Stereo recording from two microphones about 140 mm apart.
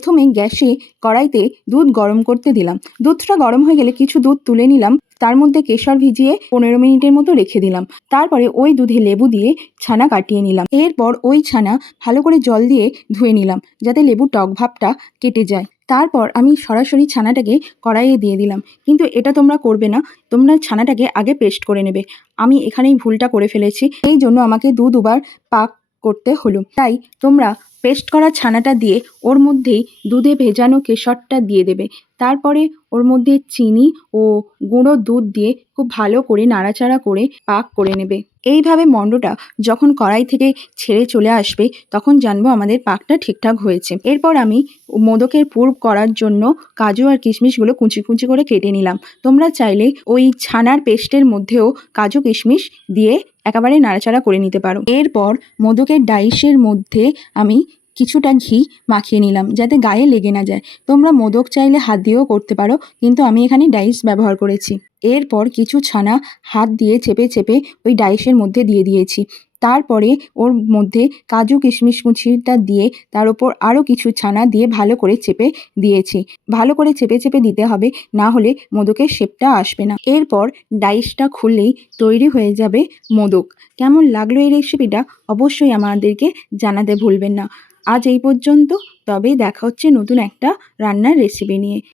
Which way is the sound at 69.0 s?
25° left (ahead or behind).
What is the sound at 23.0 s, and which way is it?
Speech, 5° left (ahead or behind).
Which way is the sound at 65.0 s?
40° left (ahead or behind).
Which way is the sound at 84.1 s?
15° left (ahead or behind).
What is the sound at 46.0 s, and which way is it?
Speech, centre (ahead or behind).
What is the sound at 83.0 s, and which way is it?
Speech, 5° left (ahead or behind).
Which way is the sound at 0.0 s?
25° left (ahead or behind).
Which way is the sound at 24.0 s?
25° left (ahead or behind).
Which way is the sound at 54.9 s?
45° left (ahead or behind).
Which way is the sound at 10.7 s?
35° left (ahead or behind).